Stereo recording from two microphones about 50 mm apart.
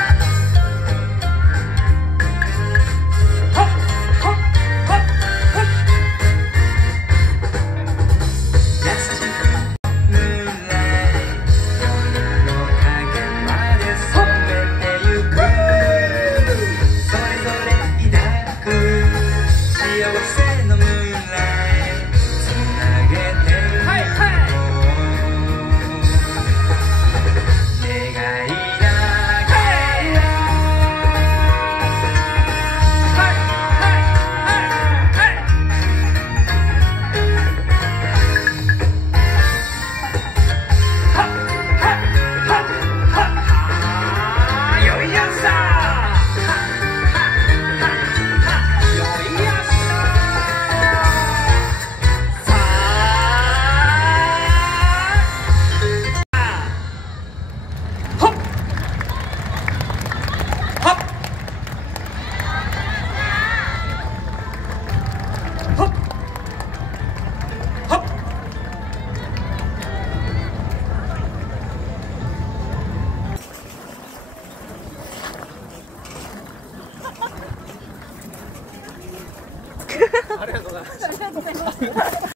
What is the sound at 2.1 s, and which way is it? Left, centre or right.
Music, centre.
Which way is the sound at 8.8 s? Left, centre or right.
Centre.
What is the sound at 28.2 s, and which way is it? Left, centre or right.
Music, centre.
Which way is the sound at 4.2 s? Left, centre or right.
Centre.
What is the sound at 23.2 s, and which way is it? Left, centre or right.
Music, centre.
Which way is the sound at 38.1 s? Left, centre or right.
Left.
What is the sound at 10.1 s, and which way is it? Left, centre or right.
Music, left.